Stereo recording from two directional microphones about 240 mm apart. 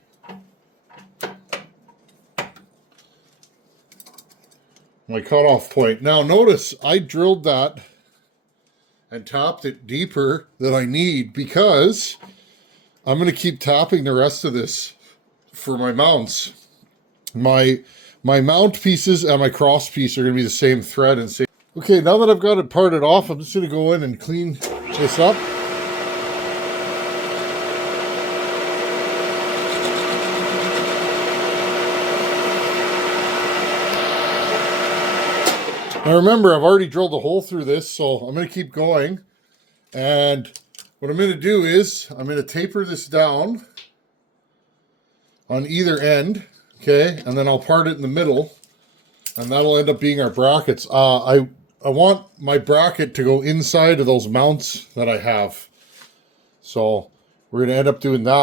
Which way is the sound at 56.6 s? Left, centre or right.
Right.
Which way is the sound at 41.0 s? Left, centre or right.
Right.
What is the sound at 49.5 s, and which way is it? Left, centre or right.
Speech, right.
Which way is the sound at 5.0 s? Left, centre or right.
Right.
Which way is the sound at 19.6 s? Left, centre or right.
Right.